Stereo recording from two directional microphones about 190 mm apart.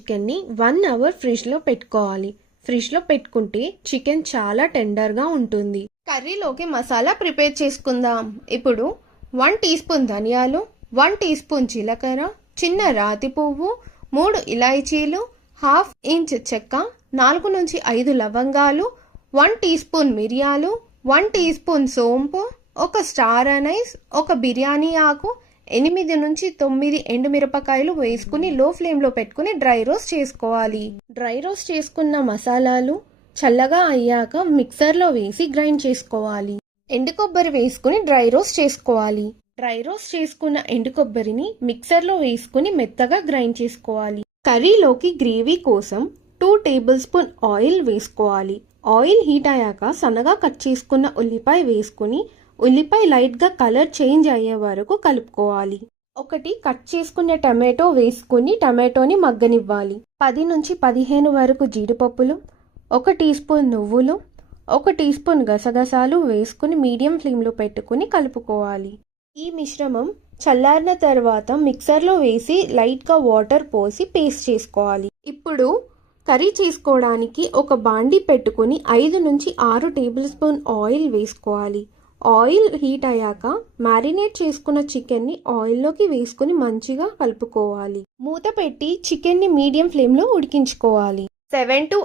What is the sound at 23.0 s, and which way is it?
A woman's voice, 15° right (ahead or behind).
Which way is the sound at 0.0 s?
30° right (ahead or behind).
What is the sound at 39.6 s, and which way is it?
Speech, 35° right (ahead or behind).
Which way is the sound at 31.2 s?
25° right (ahead or behind).